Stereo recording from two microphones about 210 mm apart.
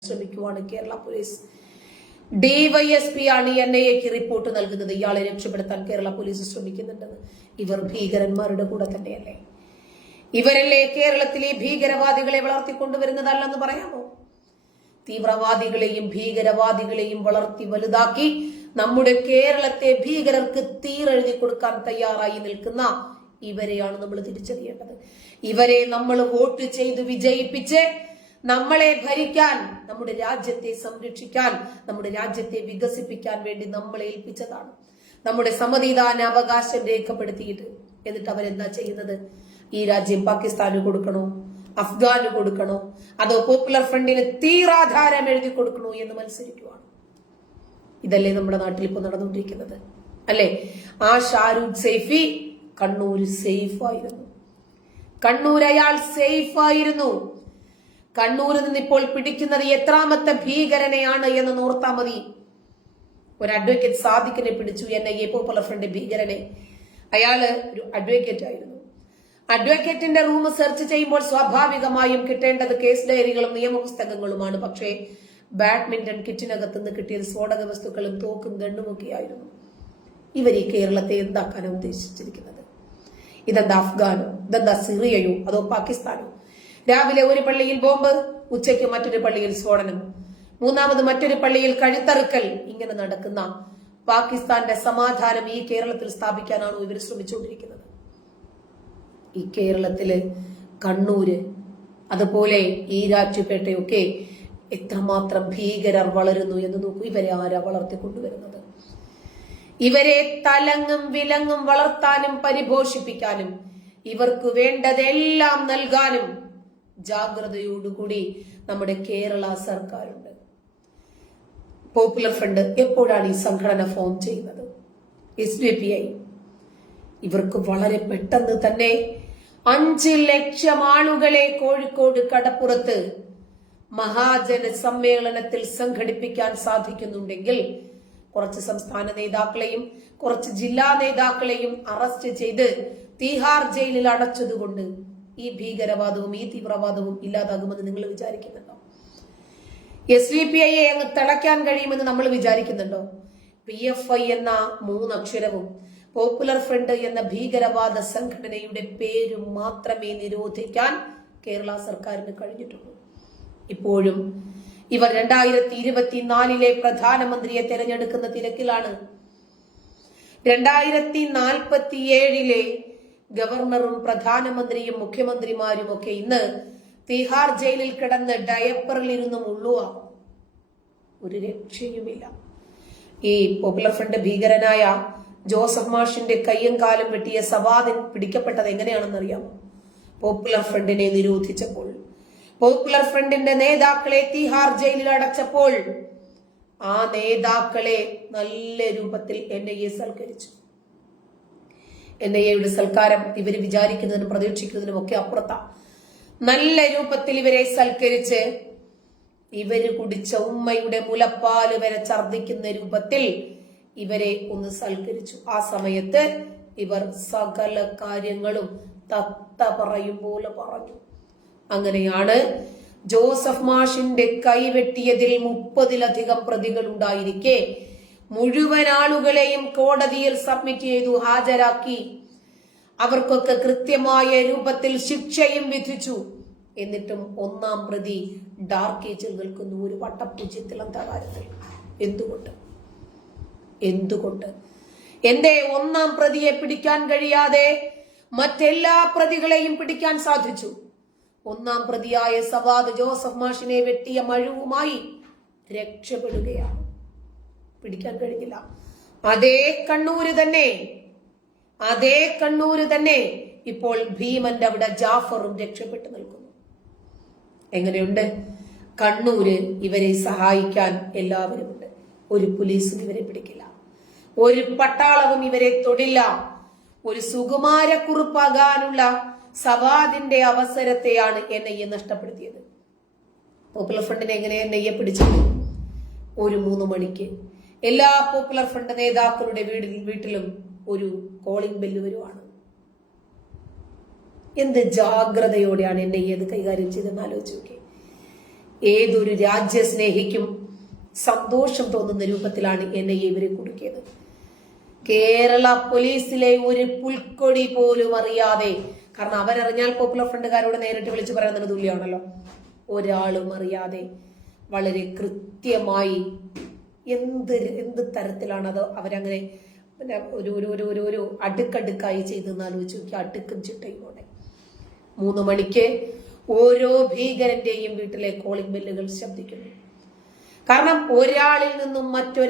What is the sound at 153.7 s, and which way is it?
Speech, centre (ahead or behind).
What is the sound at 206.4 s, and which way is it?
Speech, centre (ahead or behind).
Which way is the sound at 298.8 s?
Centre (ahead or behind).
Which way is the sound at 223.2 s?
Centre (ahead or behind).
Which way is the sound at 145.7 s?
Centre (ahead or behind).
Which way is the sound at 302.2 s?
Centre (ahead or behind).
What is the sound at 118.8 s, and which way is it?
A woman's voice, centre (ahead or behind).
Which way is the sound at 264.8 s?
Centre (ahead or behind).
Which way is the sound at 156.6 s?
Centre (ahead or behind).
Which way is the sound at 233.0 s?
Centre (ahead or behind).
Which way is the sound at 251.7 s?
Centre (ahead or behind).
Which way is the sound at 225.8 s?
Centre (ahead or behind).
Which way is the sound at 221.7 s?
Centre (ahead or behind).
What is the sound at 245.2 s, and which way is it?
A woman's voice, centre (ahead or behind).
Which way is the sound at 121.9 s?
Centre (ahead or behind).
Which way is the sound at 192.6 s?
Centre (ahead or behind).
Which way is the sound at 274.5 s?
Centre (ahead or behind).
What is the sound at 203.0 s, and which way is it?
Speech, centre (ahead or behind).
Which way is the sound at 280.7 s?
Centre (ahead or behind).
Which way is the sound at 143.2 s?
Centre (ahead or behind).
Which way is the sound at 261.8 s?
Centre (ahead or behind).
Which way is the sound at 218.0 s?
Centre (ahead or behind).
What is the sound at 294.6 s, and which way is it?
A woman's voice, centre (ahead or behind).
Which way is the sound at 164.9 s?
Centre (ahead or behind).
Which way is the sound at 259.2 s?
Centre (ahead or behind).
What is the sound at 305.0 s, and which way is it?
A woman's voice, centre (ahead or behind).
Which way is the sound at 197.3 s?
Centre (ahead or behind).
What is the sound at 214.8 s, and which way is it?
A woman's voice, centre (ahead or behind).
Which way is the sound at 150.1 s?
Centre (ahead or behind).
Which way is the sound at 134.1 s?
Centre (ahead or behind).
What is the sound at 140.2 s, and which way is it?
A woman's voice, centre (ahead or behind).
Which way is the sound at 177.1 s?
Centre (ahead or behind).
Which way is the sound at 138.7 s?
Centre (ahead or behind).